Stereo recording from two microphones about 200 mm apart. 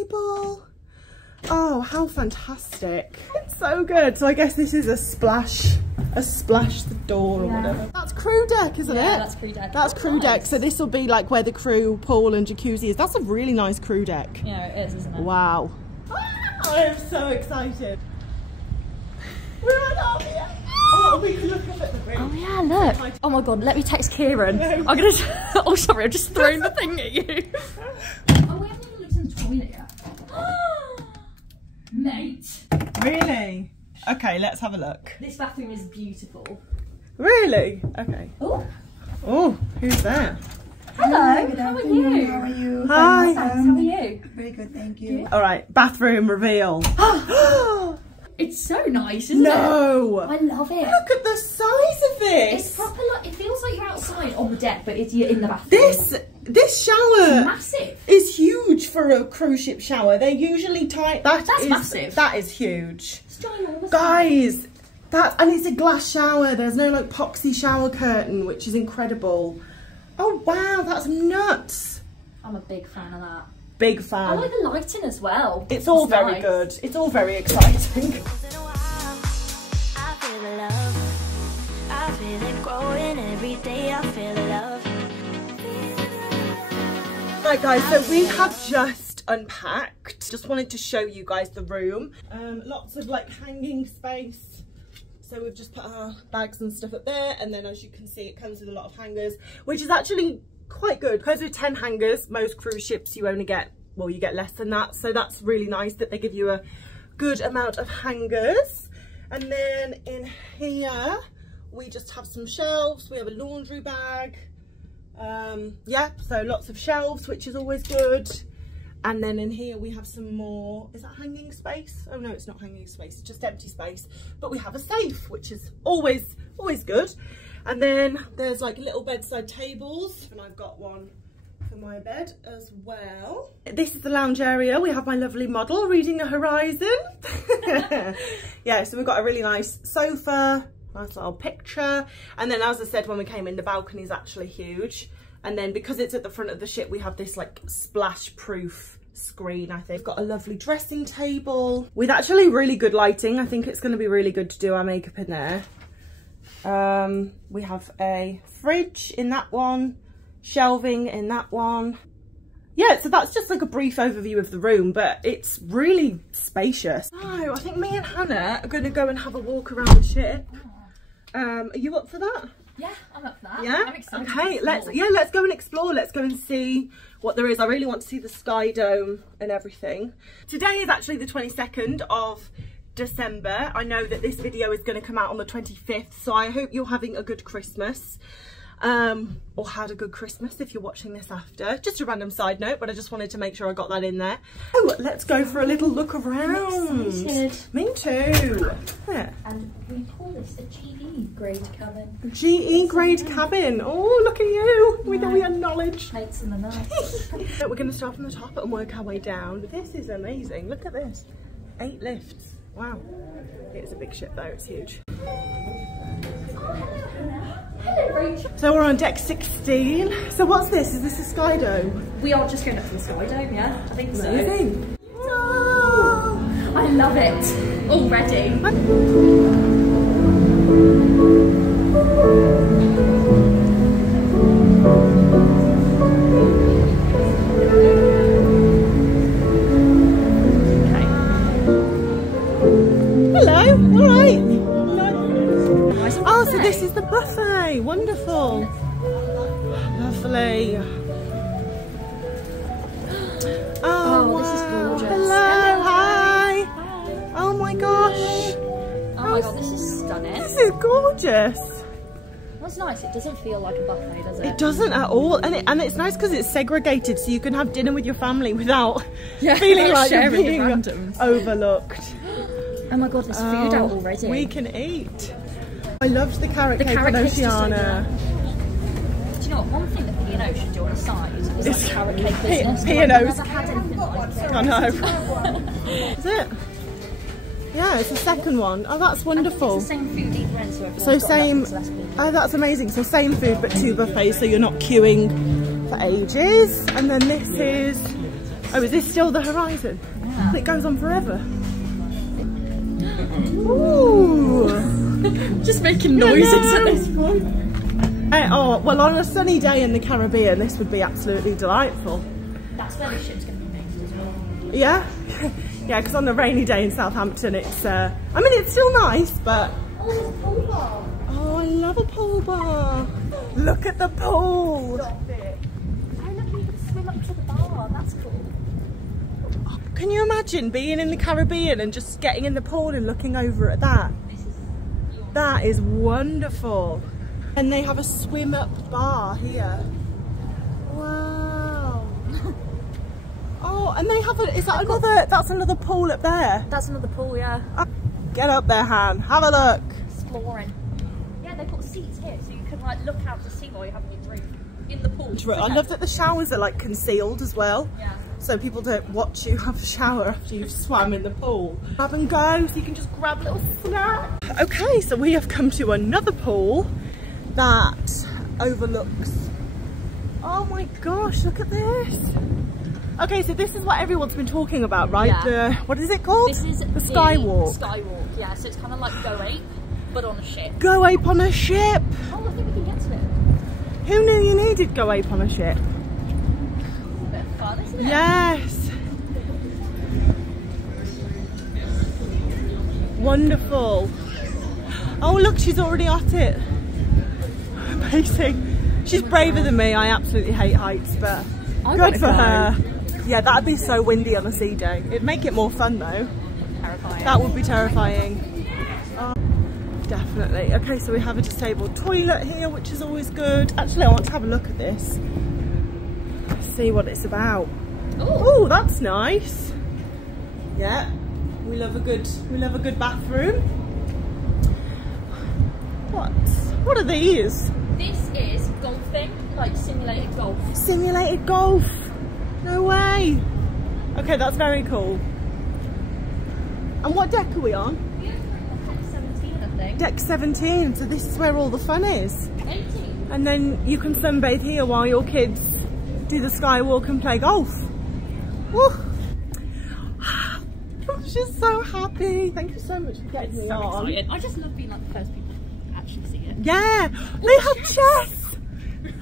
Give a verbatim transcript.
People. Oh, how fantastic. It's so good. So I guess this is a splash, a splash the door or yeah. whatever. That's crew deck, isn't yeah, it? Yeah, that's crew deck. That's crew nice. deck. So this will be like where the crew pool and jacuzzi is. That's a really nice crew deck. Yeah, it is, isn't it? Wow. I am so excited. We're at Armia. Oh, we can look up at the bridge. Oh yeah, look. Oh my god, let me text Kieran. No. I'm gonna. Oh sorry, I've just thrown the thing at you. Oh, we haven't even looked in the toilet yet. Mate. Really? Okay, let's have a look. This bathroom is beautiful. Really? Okay. Oh. Oh, who's there? Hello, good how are you? How are you? Hi. Thanks, how are you? Very good, thank you. Good. All right, bathroom reveal. It's so nice, isn't no. it? No! I love it. Look at the size of this. It's proper, like, it feels like you're outside on the deck, but it's, you're in the bathroom. This, this shower it's massive. is huge for a cruise ship shower. They're usually tight. That That's is, massive. That is huge. It's ginormous. Guys, that, and it's a glass shower. There's no, like, poxy shower curtain, which is incredible. Oh, wow, that's nuts. I'm a big fan of that. Big fan. I like the lighting as well. It's all it's very nice. good. It's all very exciting. I feel the love. I feel it growing every day. I feel the love. Right guys, so we have just unpacked. Just wanted to show you guys the room. Um, lots of like hanging space. So we've just put our bags and stuff up there, and then as you can see, it comes with a lot of hangers, which is actually quite good because with ten hangers, most cruise ships you only get, well, you get less than that. So that's really nice that they give you a good amount of hangers. And then in here, we just have some shelves. We have a laundry bag. Um, yeah, so lots of shelves, which is always good. And then in here we have some more, is that hanging space? Oh no, it's not hanging space, it's just empty space. But we have a safe, which is always, always good. And then there's like little bedside tables, and I've got one for my bed as well. This is the lounge area. We have my lovely model reading the horizon. Yeah, so we've got a really nice sofa, nice little picture. And then as I said, when we came in, the balcony is actually huge. And then because it's at the front of the ship, we have this like splash proof screen, I think. We've got a lovely dressing table with actually really good lighting. I think it's going to be really good to do our makeup in there. Um, we have a fridge in that one, shelving in that one. Yeah, so that's just like a brief overview of the room, but it's really spacious. Oh, I think me and Hannah are going to go and have a walk around the ship. Um, are you up for that? Yeah, I'm up for that. Yeah? I'm excited. Okay, let's yeah, let's go and explore. Let's go and see what there is. I really want to see the Sky Dome and everything. Today is actually the twenty-second of December. I know that this video is going to come out on the twenty-fifth, so I hope you're having a good Christmas. Um, or had a good Christmas if you're watching this after. Just a random side note, but I just wanted to make sure I got that in there. Oh, let's go for a little look around. I'm excited. Me too. Yeah. And we call this a G E grade cabin. G E grade cabin. Oh, look at you with all your knowledge. Plates in the night. We're going to start from the top and work our way down. This is amazing. Look at this. Eight lifts. Wow. It's a big ship though. It's huge. Hello, Rachel. So we're on deck sixteen. So what's this? Is this a Sky Dome? We are just going up to the Sky Dome, yeah? I think so. Amazing. Oh, I love it already. Hello, all right. Oh, so this is the buffet. Wonderful. Lovely. Oh, oh wow. This is gorgeous. Hello, hi. Hi. Oh my gosh. Oh my god, this is stunning. This is gorgeous. That's nice. It doesn't feel like a buffet, does it? It doesn't at all, and it, and it's nice because it's segregated, so you can have dinner with your family without yeah, feeling like you're being overlooked. Oh my god, there's oh, food out already. We can eat. I loved the carrot the cake carrot on Oceania. So do you know what? One thing that P and O should do on the side is like a carrot cake business. P and O's. Like I know. Is it? Yeah, it's the second one. Oh, that's wonderful. It's the same food either end, so, so same. Oh, that's amazing. So same food but two buffets, so you're not queuing for ages. And then this is. Oh, is this still the Horizon? Yeah. It goes on forever. Ooh. Just making noises at this point. Uh, oh, well, on a sunny day in the Caribbean, this would be absolutely delightful. That's where the ship's going to be made as well. Yeah? Yeah, because on a rainy day in Southampton, it's, uh, I mean, it's still nice, but... Oh, there's a pool bar. Oh, I love a pool bar. Look at the pool. Stop it. Oh, look, you can swim up to the bar. That's cool. Can you imagine being in the Caribbean and just getting in the pool and looking over at that? That is wonderful. And they have a swim up bar here. Wow. Oh, and they have a, is that another, that's another pool up there? That's another pool, yeah. Get up there, Han. Have a look. Exploring. Yeah, they've got seats here so you can like look out to sea while you're having your drink in the pool. True. I love that the showers are like concealed as well. Yeah. So people don't watch you have a shower after you've swam in the pool. Grab and go, so you can just grab a little snack. Okay, so we have come to another pool that overlooks. Oh my gosh, look at this. Okay, so this is what everyone's been talking about, right? Yeah. The, what is it called? This is the, the Skywalk. Skywalk, yeah. So it's kind of like Go Ape, but on a ship. Go Ape on a ship. Oh, I think we can get to it. Who knew you needed Go Ape on a ship? Fun, isn't it? Yes. Wonderful. Oh look, she's already at it. Amazing. She's braver than me. I absolutely hate heights, but I good for her. Yeah, that'd be so windy on a sea day. It'd make it more fun though. Terrifying. That would be terrifying. Oh, definitely. Okay, so we have a disabled toilet here, which is always good. Actually, I want to have a look at this. See what it's about. Oh, that's nice. Yeah, we love a good we love a good bathroom. What? What are these? This is golfing, like simulated golf. Simulated golf. No way. Okay, that's very cool. And what deck are we on? Yeah, deck seventeen, I think. Deck seventeen. So this is where all the fun is. eighteen. And then you can sunbathe here while your kids do the Skywalk and play golf. Woo. I'm just so happy. Thank you so much for getting it's me so on. Excited. I just love being like the first people to actually see it. Yeah, they have chess.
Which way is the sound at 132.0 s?
45° right (ahead or behind).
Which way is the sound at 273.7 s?
55° right (ahead or behind).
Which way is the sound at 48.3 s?
50° left (ahead or behind).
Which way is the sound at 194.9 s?
10° right (ahead or behind).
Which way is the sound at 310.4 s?
15° left (ahead or behind).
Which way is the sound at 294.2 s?
40° left (ahead or behind).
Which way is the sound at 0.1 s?
20° left (ahead or behind).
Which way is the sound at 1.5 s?
15° left (ahead or behind).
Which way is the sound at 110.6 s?
20° right (ahead or behind).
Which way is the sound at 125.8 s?
5° left (ahead or behind).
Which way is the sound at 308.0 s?
10° left (ahead or behind).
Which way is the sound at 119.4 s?
35° right (ahead or behind).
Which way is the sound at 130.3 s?
55° right (ahead or behind).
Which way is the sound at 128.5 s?
25° right (ahead or behind).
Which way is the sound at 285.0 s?
25° right (ahead or behind).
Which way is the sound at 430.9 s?
15° left (ahead or behind).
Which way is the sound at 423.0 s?
5° left (ahead or behind).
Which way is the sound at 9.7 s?
20° left (ahead or behind).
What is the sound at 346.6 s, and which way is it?
A woman's voice, 15° right (ahead or behind).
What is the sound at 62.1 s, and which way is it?
A woman's voice, centre (ahead or behind).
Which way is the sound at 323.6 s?
15° left (ahead or behind).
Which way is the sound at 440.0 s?
15° left (ahead or behind).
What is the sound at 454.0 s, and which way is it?
Speech, 30° left (ahead or behind).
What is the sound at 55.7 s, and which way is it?
Speech, 45° right (ahead or behind).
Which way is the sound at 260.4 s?
10° left (ahead or behind).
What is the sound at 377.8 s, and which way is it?
Speech, 20° right (ahead or behind).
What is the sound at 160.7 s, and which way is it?
Speech, 10° right (ahead or behind).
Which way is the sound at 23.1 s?
35° left (ahead or behind).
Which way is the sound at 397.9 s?
5° left (ahead or behind).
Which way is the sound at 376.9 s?
10° left (ahead or behind).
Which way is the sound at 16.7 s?
25° left (ahead or behind).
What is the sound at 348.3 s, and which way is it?
A woman's voice, 15° left (ahead or behind).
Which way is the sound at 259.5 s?
20° right (ahead or behind).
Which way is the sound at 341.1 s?
20° left (ahead or behind).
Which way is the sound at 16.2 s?
20° left (ahead or behind).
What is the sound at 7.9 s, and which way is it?
A woman's voice, 20° left (ahead or behind).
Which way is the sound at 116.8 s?
10° left (ahead or behind).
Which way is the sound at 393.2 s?
10° right (ahead or behind).